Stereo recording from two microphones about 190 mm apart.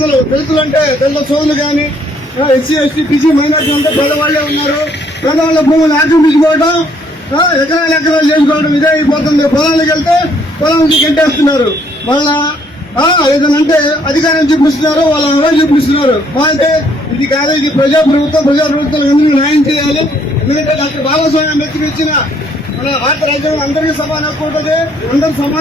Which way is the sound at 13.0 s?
25° left (ahead or behind).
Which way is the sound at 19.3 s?
30° left (ahead or behind).